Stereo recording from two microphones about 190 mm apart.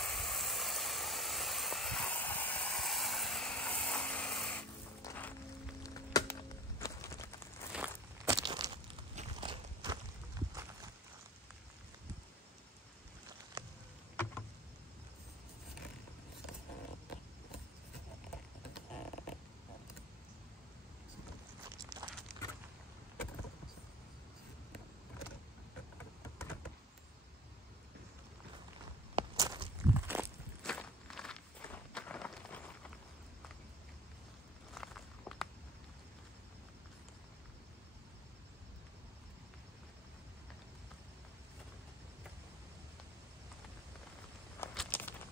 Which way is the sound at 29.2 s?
20° right (ahead or behind).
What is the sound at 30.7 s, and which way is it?
Walk, 5° left (ahead or behind).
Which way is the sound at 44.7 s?
5° left (ahead or behind).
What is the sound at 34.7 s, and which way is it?
Walk, 5° left (ahead or behind).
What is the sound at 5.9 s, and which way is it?
Music, 20° left (ahead or behind).